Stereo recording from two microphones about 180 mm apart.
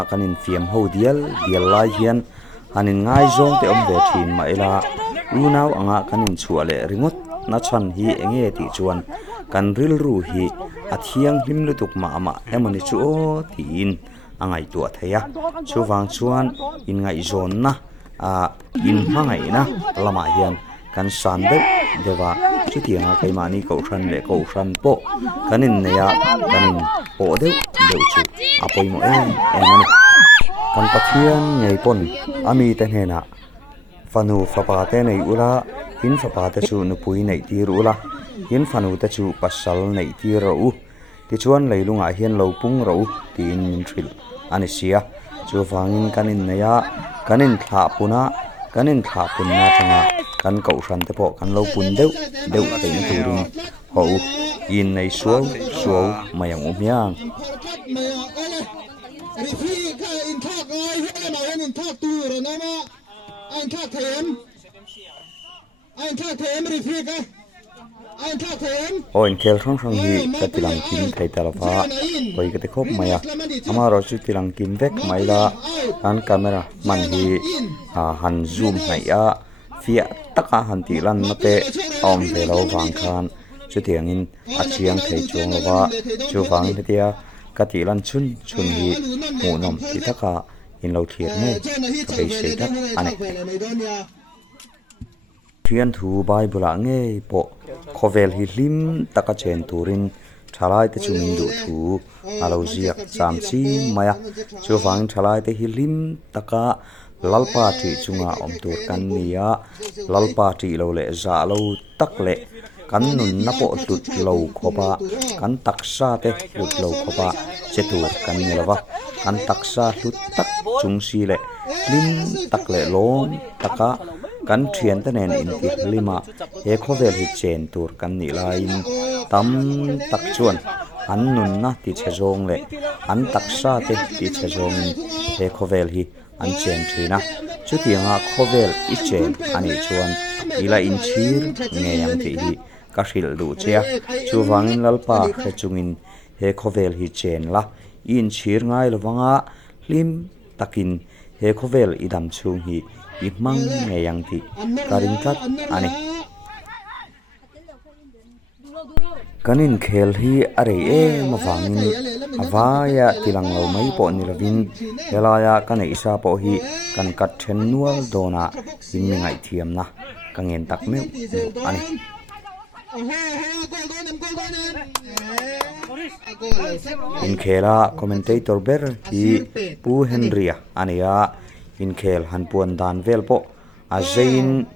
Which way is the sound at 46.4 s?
5° left (ahead or behind).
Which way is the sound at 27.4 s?
55° right (ahead or behind).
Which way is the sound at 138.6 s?
Centre (ahead or behind).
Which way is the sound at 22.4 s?
30° left (ahead or behind).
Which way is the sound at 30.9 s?
5° left (ahead or behind).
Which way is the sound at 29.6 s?
30° right (ahead or behind).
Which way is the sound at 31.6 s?
5° left (ahead or behind).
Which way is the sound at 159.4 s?
10° left (ahead or behind).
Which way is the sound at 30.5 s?
20° left (ahead or behind).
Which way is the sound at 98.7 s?
5° right (ahead or behind).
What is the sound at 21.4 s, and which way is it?
Speech, 45° left (ahead or behind).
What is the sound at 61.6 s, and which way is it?
Speech, 25° left (ahead or behind).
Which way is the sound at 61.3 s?
50° left (ahead or behind).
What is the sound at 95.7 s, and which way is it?
Speech, 5° left (ahead or behind).